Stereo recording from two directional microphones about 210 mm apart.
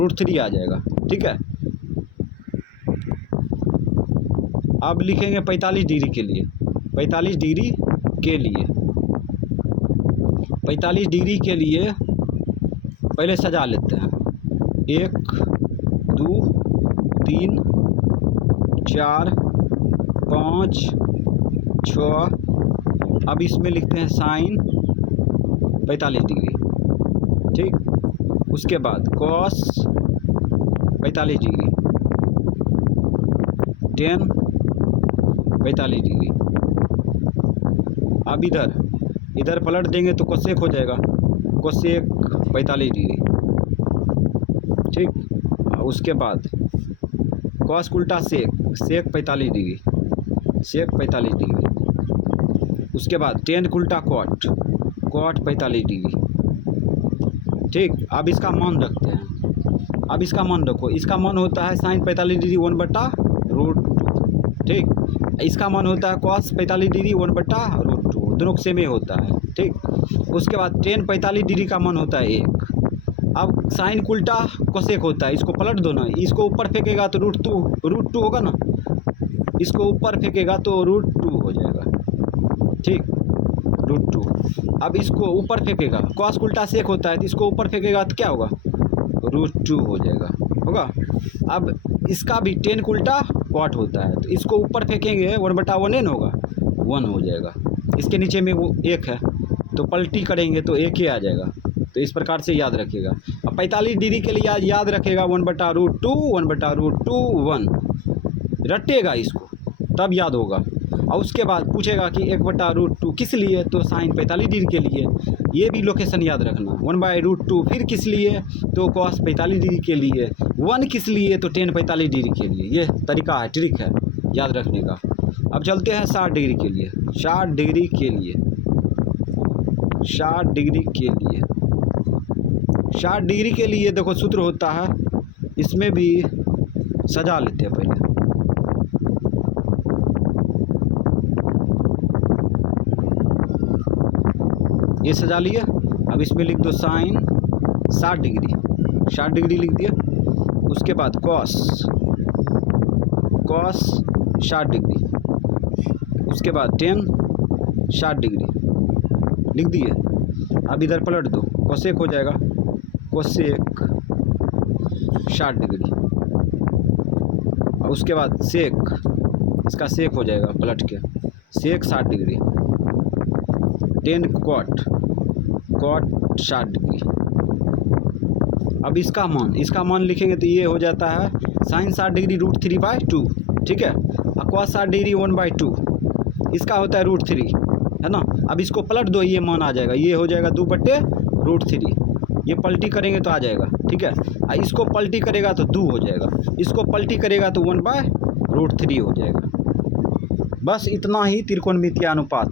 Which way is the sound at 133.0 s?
30° left (ahead or behind).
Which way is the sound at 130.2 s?
30° left (ahead or behind).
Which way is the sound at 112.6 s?
30° left (ahead or behind).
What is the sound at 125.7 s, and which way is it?
Speech, 30° left (ahead or behind).